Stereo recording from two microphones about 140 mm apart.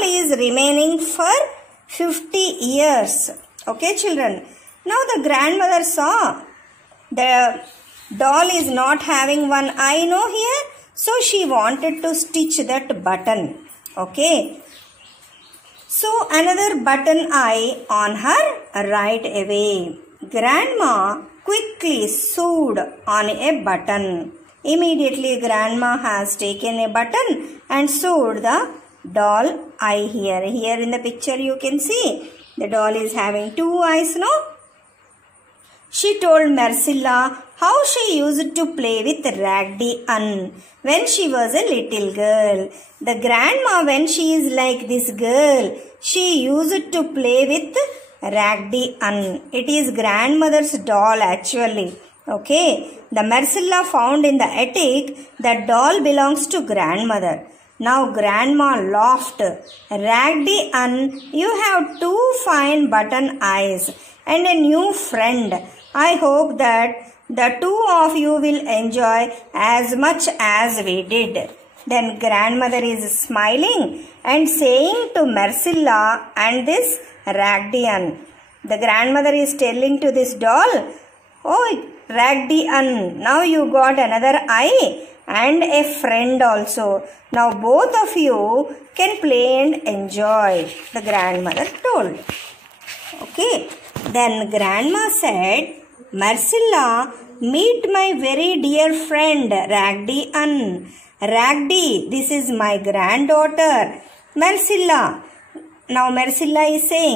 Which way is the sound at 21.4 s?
Centre (ahead or behind).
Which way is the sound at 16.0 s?
Centre (ahead or behind).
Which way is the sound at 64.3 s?
Centre (ahead or behind).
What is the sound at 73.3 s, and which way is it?
Speech, 10° left (ahead or behind).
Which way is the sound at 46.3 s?
Centre (ahead or behind).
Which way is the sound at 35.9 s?
Centre (ahead or behind).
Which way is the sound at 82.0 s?
10° left (ahead or behind).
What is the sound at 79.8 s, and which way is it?
A woman's voice, 20° left (ahead or behind).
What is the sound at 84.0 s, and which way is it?
A woman's voice, centre (ahead or behind).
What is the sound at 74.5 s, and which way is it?
A woman's voice, 20° right (ahead or behind).